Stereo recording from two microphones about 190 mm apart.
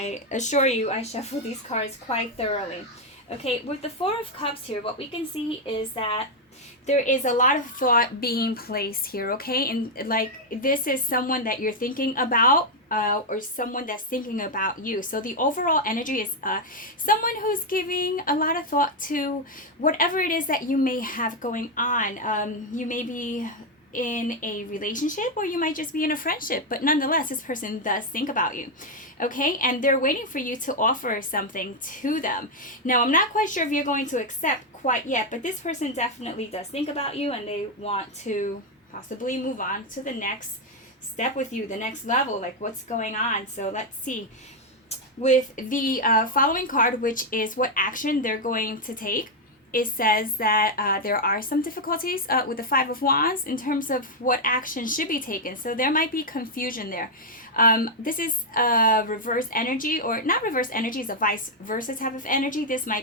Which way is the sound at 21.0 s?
45° left (ahead or behind).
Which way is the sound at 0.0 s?
40° left (ahead or behind).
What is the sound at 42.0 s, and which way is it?
A woman's voice, 40° left (ahead or behind).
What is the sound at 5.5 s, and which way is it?
Speech, 25° left (ahead or behind).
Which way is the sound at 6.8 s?
40° left (ahead or behind).